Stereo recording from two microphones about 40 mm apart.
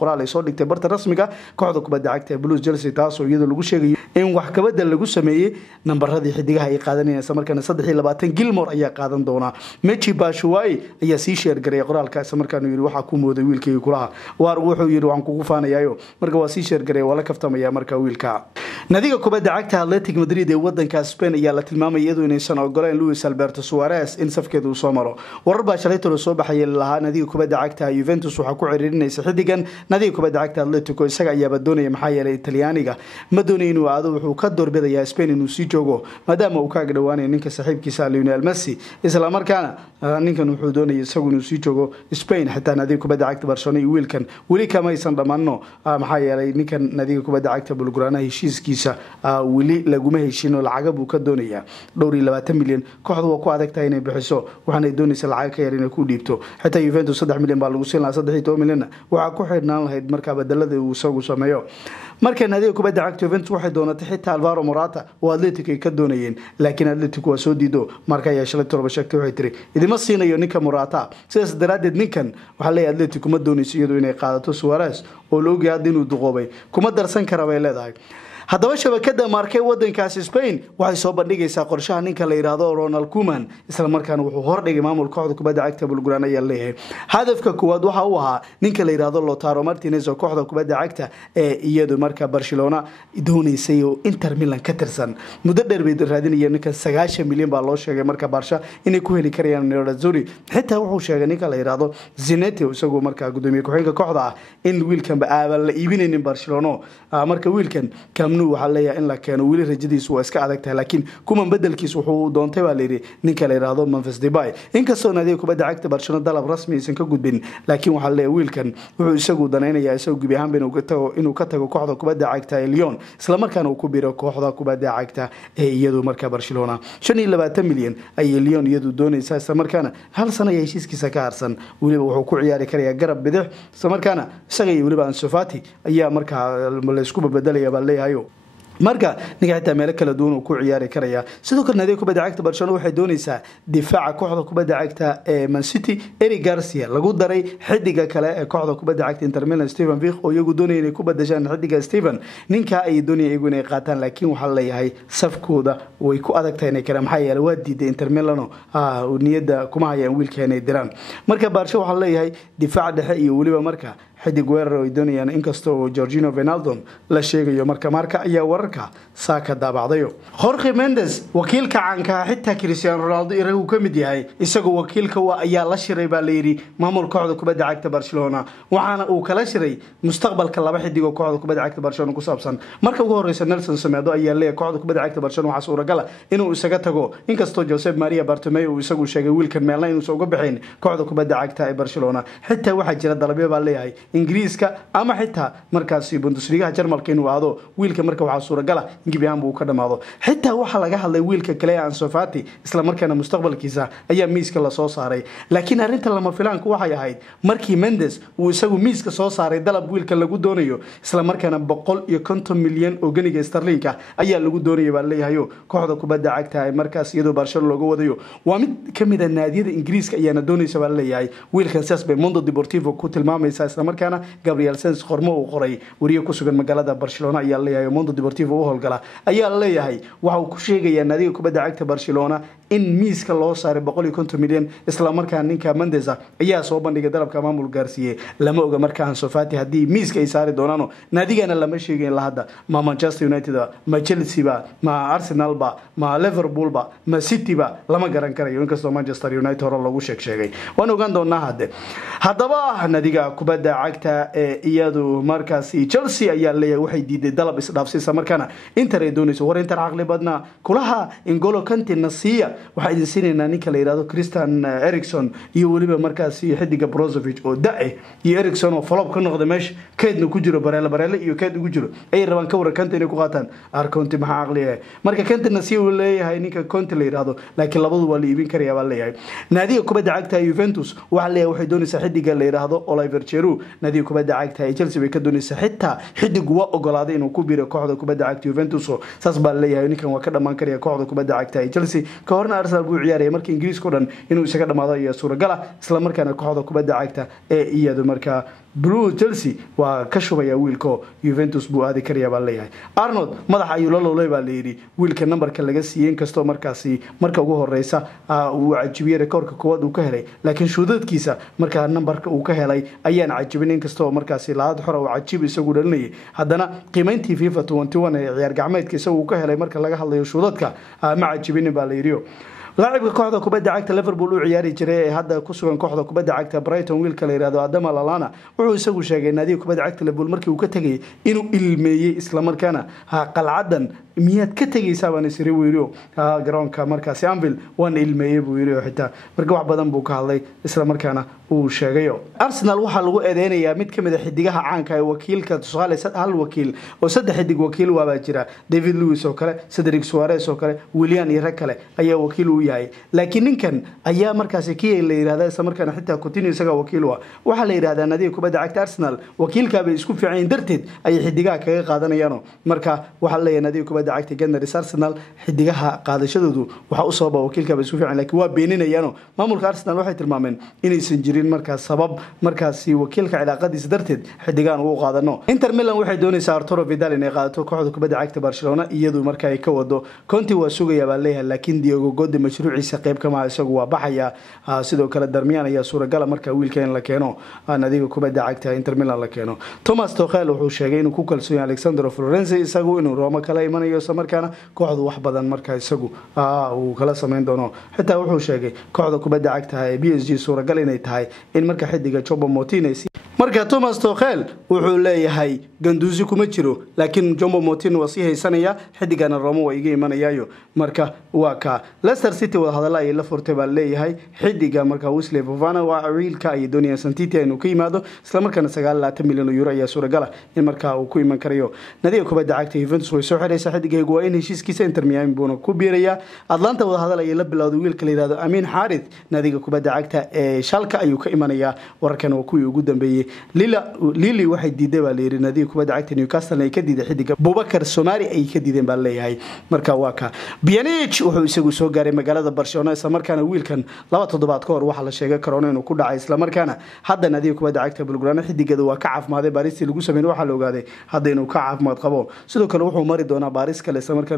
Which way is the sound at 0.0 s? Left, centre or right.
Centre.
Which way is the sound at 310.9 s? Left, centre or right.
Centre.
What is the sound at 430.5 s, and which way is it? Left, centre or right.
Speech, centre.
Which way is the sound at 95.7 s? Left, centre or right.
Centre.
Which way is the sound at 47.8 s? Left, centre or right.
Centre.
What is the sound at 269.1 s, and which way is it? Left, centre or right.
A man's voice, centre.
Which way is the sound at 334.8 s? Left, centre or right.
Centre.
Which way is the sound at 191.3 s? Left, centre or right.
Centre.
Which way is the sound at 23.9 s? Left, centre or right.
Centre.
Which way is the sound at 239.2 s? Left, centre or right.
Centre.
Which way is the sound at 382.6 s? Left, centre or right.
Centre.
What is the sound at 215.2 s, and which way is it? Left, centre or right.
Speech, centre.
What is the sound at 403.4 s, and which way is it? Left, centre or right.
A man's voice, centre.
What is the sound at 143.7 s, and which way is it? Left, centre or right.
Speech, centre.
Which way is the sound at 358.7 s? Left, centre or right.
Centre.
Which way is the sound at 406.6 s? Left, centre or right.
Centre.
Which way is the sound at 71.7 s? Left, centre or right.
Centre.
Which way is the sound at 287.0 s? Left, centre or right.
Left.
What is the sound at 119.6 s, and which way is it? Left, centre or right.
Speech, centre.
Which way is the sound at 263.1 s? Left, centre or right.
Centre.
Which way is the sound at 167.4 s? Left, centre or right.
Centre.